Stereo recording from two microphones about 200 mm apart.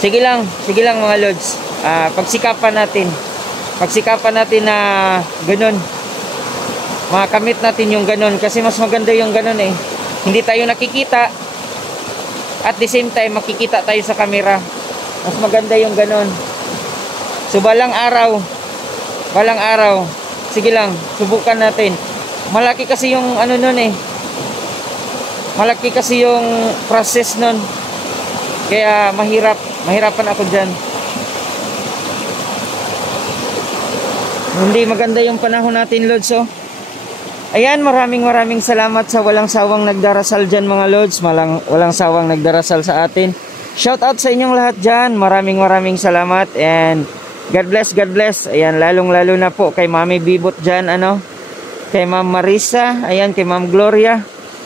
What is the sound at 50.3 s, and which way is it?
Speech, 10° right (ahead or behind).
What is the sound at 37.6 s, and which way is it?
Speech, 5° left (ahead or behind).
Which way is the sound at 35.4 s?
40° right (ahead or behind).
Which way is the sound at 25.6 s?
Centre (ahead or behind).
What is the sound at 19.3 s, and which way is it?
Speech, centre (ahead or behind).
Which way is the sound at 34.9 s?
20° right (ahead or behind).